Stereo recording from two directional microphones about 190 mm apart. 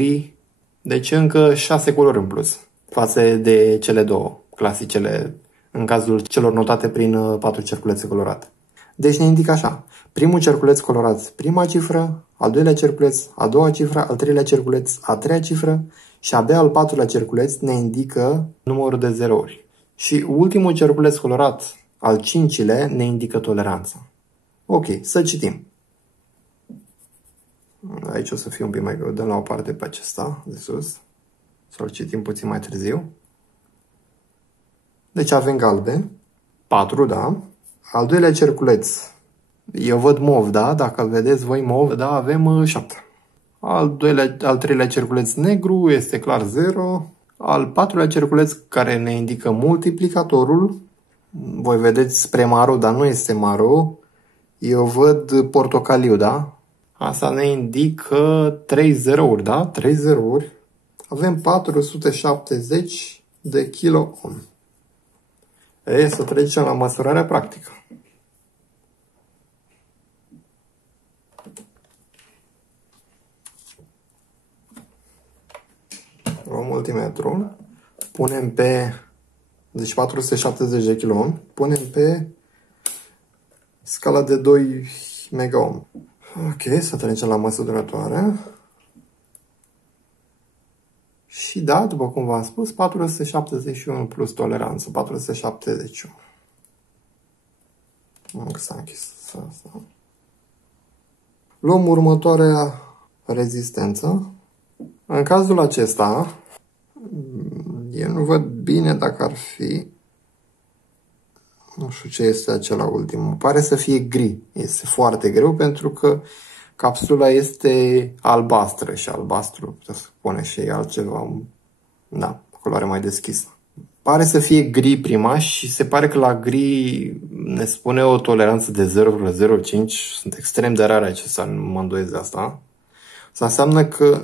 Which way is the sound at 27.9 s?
15° left (ahead or behind).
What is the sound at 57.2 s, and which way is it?
Speech, 5° right (ahead or behind).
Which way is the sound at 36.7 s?
Centre (ahead or behind).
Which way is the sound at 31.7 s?
Centre (ahead or behind).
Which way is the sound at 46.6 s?
15° left (ahead or behind).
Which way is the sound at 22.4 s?
15° left (ahead or behind).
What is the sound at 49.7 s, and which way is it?
Speech, 15° left (ahead or behind).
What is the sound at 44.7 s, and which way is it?
Speech, 10° left (ahead or behind).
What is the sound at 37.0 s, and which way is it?
Speech, 15° left (ahead or behind).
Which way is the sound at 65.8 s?
15° left (ahead or behind).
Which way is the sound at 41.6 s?
Centre (ahead or behind).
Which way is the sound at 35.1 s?
15° left (ahead or behind).